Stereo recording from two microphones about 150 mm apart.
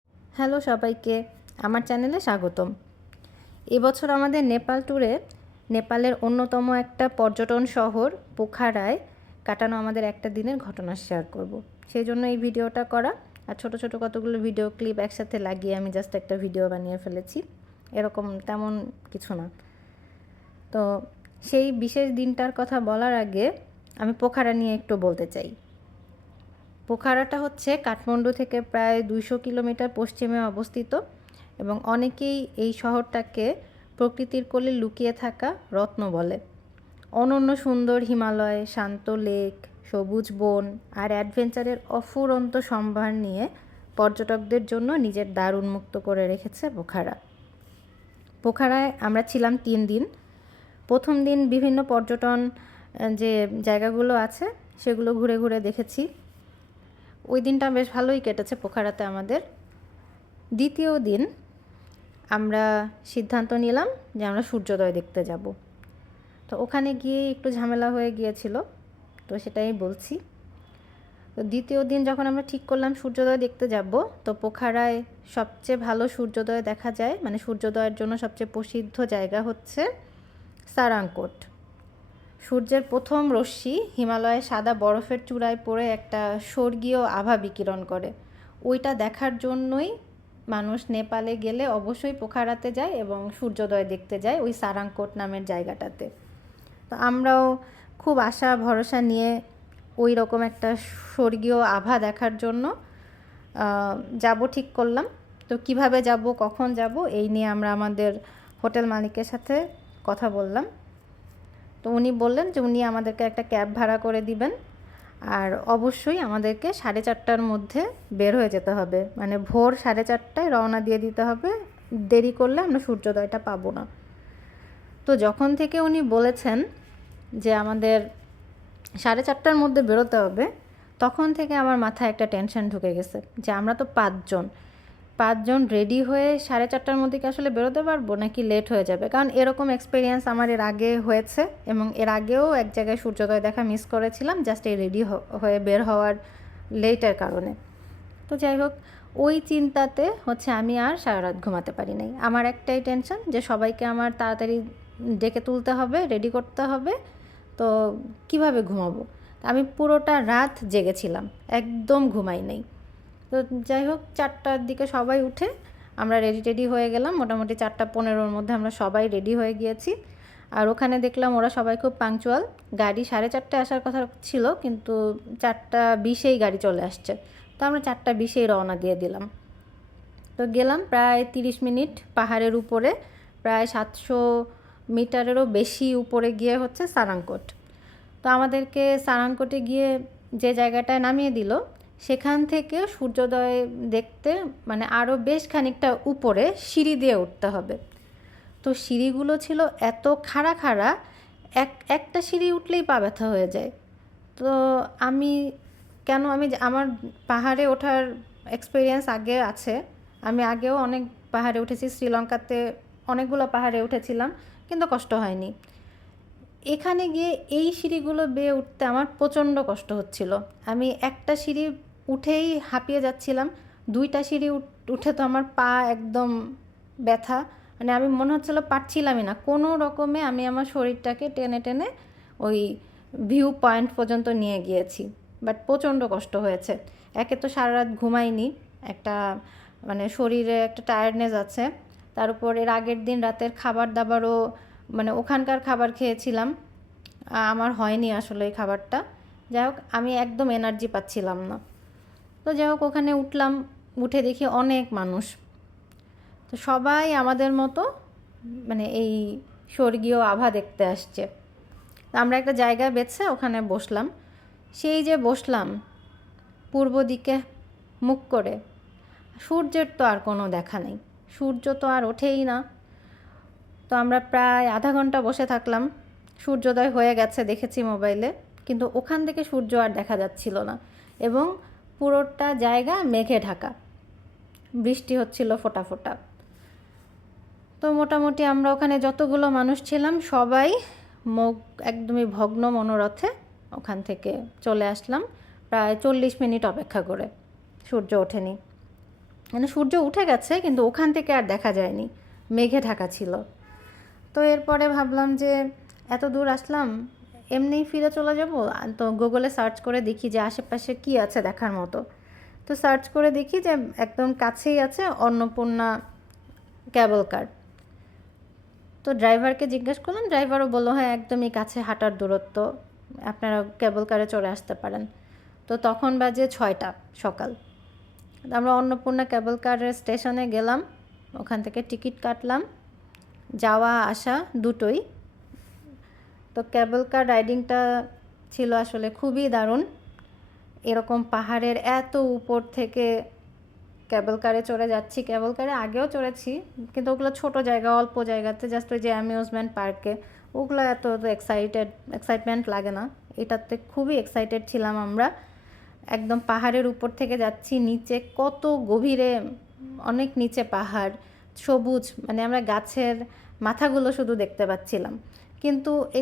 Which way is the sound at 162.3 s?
5° left (ahead or behind).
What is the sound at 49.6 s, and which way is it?
A woman's voice, 20° left (ahead or behind).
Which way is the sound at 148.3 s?
10° right (ahead or behind).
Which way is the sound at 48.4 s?
15° left (ahead or behind).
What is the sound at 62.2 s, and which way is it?
A woman's voice, centre (ahead or behind).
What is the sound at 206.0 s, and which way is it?
A woman's voice, centre (ahead or behind).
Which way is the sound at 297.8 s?
10° left (ahead or behind).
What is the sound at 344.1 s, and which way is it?
A woman's voice, 10° left (ahead or behind).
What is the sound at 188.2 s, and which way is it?
A woman's voice, 5° right (ahead or behind).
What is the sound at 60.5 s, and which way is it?
A woman's voice, centre (ahead or behind).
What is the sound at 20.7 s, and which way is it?
Speech, 15° left (ahead or behind).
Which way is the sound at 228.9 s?
5° right (ahead or behind).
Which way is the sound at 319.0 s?
5° left (ahead or behind).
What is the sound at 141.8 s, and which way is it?
A woman's voice, centre (ahead or behind).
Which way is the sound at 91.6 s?
5° right (ahead or behind).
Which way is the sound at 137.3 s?
5° right (ahead or behind).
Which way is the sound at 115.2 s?
15° left (ahead or behind).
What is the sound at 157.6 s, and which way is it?
A woman's voice, 15° right (ahead or behind).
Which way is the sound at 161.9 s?
10° right (ahead or behind).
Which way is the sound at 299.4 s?
Centre (ahead or behind).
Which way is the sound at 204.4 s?
10° right (ahead or behind).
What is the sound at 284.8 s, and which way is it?
A woman's voice, 10° right (ahead or behind).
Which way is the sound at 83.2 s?
Centre (ahead or behind).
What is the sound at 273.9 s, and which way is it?
A woman's voice, 10° right (ahead or behind).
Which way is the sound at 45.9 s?
15° left (ahead or behind).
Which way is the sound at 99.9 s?
10° left (ahead or behind).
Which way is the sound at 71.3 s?
5° left (ahead or behind).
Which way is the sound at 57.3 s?
Centre (ahead or behind).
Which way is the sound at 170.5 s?
5° right (ahead or behind).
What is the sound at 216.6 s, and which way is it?
A woman's voice, centre (ahead or behind).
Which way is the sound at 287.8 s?
5° right (ahead or behind).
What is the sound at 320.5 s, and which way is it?
A woman's voice, centre (ahead or behind).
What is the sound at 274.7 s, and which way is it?
A woman's voice, 10° right (ahead or behind).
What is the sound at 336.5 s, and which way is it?
A woman's voice, 10° left (ahead or behind).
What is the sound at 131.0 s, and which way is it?
A woman's voice, 5° right (ahead or behind).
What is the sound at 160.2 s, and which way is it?
A woman's voice, centre (ahead or behind).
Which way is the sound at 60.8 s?
15° left (ahead or behind).